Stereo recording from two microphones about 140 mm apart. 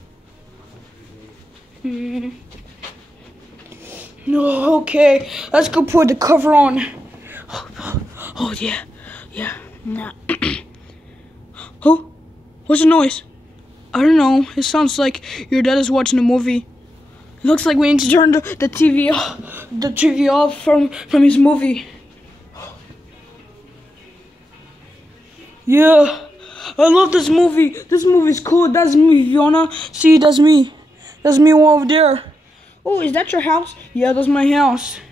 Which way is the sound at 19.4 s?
15° right (ahead or behind).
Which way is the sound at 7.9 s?
15° right (ahead or behind).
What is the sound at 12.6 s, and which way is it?
Speech, 10° left (ahead or behind).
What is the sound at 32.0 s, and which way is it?
Speech, 45° right (ahead or behind).